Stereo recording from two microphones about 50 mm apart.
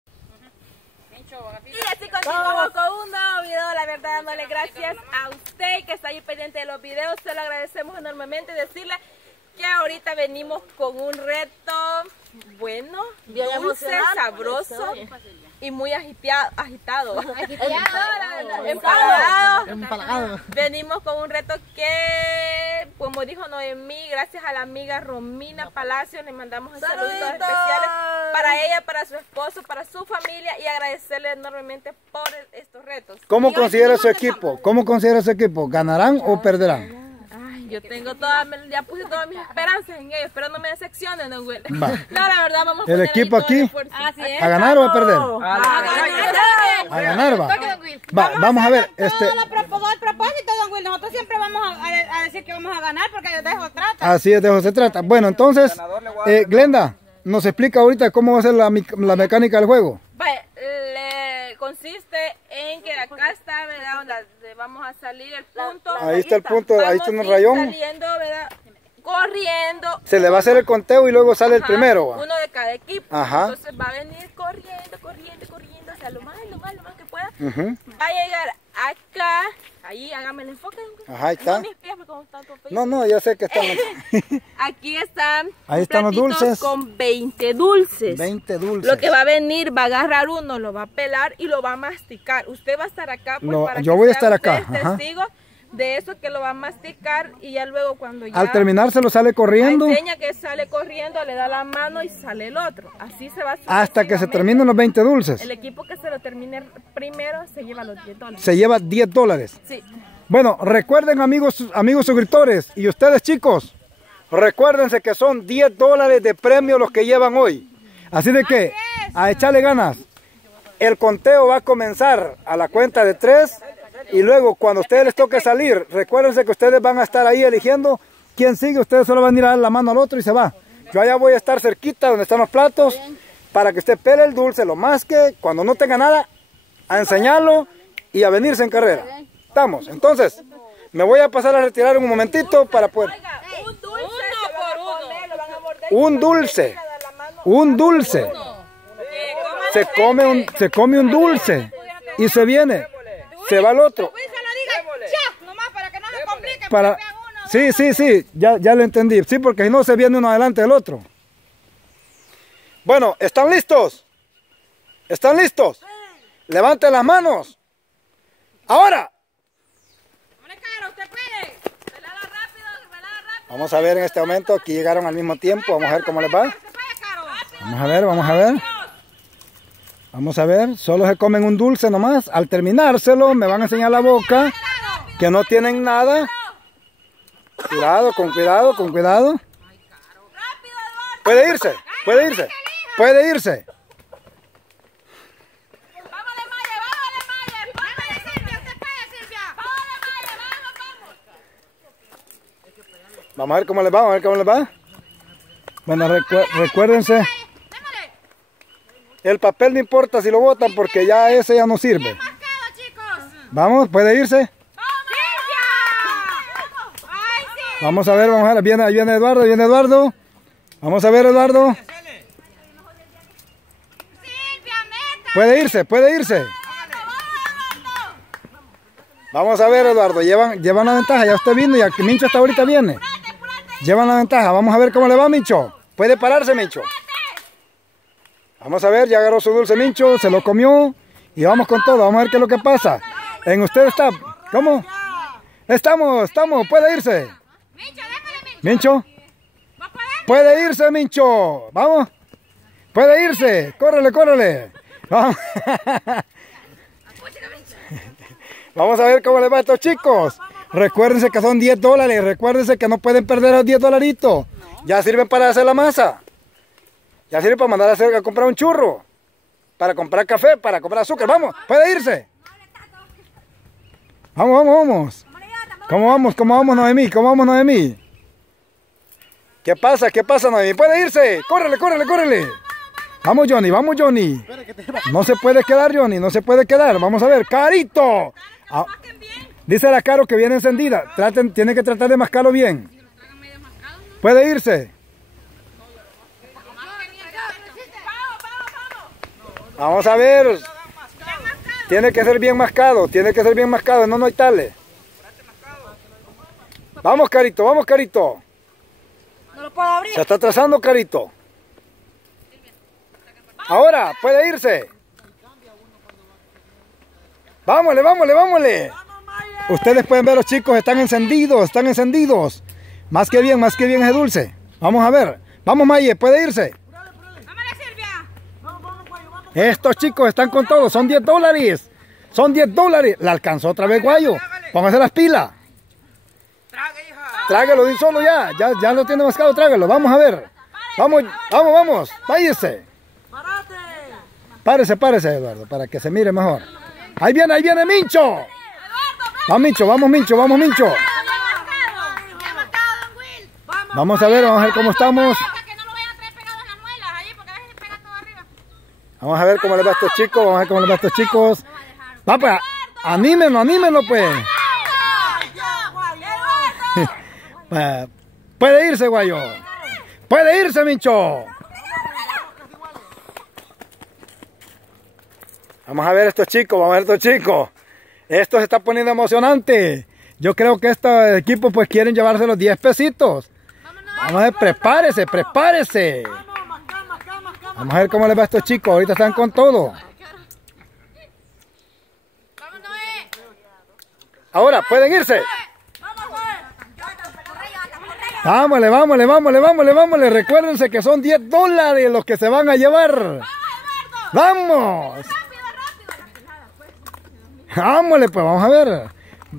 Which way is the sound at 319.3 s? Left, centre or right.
Left.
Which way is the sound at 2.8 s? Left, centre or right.
Left.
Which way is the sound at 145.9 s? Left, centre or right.
Centre.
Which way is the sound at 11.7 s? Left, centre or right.
Left.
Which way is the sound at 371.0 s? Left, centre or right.
Right.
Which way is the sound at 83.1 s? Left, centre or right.
Left.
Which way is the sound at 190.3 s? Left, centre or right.
Left.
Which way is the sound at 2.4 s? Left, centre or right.
Left.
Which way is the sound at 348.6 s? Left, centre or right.
Centre.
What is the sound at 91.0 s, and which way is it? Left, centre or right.
A woman's voice, centre.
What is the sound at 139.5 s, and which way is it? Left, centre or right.
Speech, left.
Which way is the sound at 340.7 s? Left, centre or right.
Centre.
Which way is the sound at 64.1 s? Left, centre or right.
Left.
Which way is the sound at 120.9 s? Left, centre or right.
Left.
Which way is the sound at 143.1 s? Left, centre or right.
Left.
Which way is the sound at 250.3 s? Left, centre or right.
Centre.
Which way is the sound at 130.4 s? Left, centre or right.
Left.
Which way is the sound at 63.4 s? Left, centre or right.
Left.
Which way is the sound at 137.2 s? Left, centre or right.
Left.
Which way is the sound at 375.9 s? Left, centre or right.
Right.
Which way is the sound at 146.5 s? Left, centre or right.
Centre.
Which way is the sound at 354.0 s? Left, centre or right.
Right.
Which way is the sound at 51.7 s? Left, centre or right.
Centre.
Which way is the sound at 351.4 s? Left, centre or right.
Centre.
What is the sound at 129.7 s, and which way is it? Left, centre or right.
Speech, left.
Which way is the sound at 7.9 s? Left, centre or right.
Left.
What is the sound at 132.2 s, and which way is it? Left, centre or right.
Speech, left.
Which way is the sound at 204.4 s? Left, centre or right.
Left.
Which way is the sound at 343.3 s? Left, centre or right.
Centre.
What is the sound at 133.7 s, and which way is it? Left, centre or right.
Speech, left.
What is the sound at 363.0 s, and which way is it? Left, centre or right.
Speech, right.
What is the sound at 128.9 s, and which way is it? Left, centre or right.
Speech, left.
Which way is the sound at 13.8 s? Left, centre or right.
Left.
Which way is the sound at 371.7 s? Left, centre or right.
Left.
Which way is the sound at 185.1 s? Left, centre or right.
Centre.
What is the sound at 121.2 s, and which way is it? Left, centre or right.
Speech, left.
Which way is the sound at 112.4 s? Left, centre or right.
Left.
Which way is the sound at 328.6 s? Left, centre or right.
Left.